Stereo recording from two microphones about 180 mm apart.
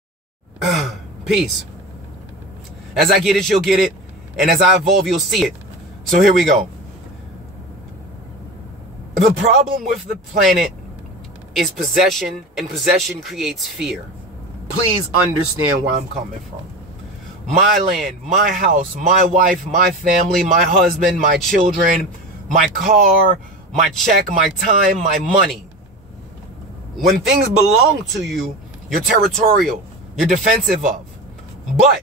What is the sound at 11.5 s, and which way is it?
Speech, centre (ahead or behind).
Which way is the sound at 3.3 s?
Centre (ahead or behind).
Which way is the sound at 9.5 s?
40° right (ahead or behind).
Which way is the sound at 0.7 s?
Centre (ahead or behind).